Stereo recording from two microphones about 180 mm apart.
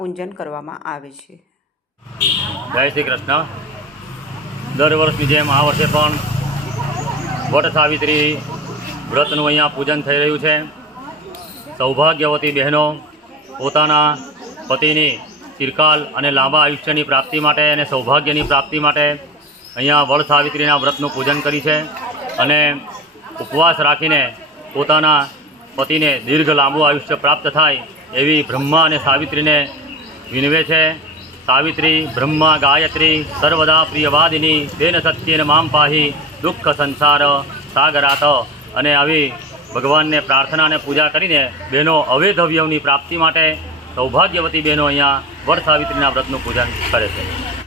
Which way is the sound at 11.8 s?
20° right (ahead or behind).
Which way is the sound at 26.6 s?
25° right (ahead or behind).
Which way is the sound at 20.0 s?
15° right (ahead or behind).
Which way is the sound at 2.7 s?
20° right (ahead or behind).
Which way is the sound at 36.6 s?
15° right (ahead or behind).